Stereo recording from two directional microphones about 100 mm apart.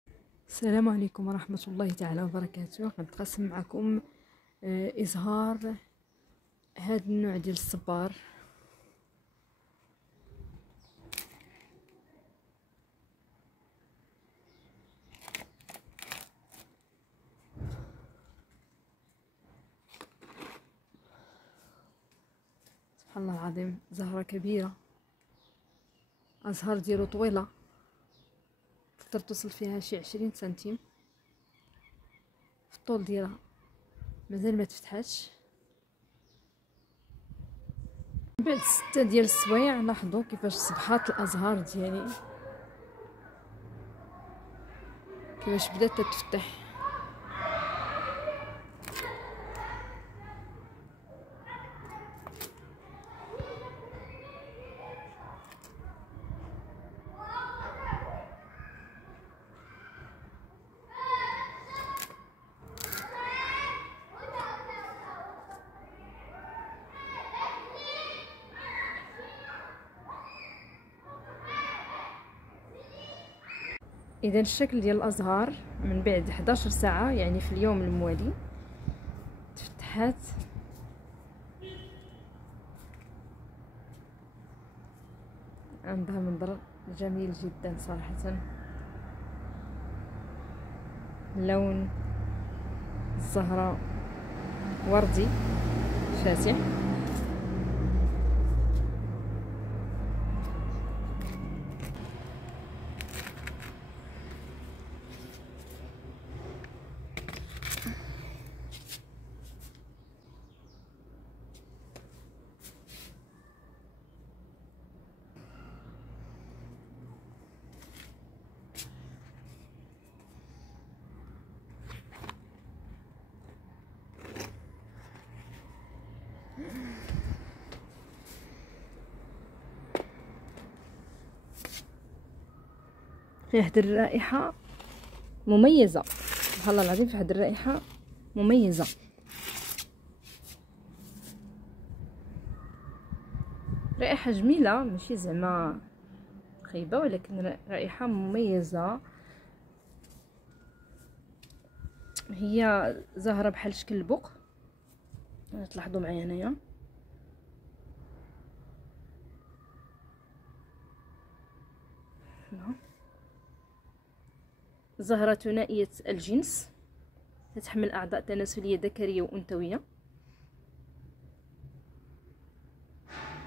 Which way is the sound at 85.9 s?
25° left (ahead or behind).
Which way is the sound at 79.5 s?
15° left (ahead or behind).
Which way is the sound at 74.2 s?
20° left (ahead or behind).